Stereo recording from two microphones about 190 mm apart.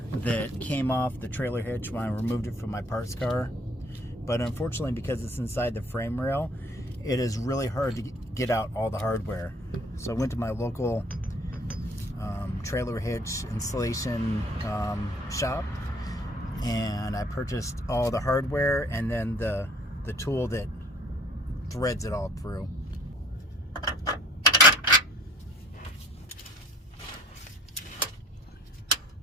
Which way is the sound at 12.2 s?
15° left (ahead or behind).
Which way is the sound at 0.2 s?
5° left (ahead or behind).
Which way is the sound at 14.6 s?
15° left (ahead or behind).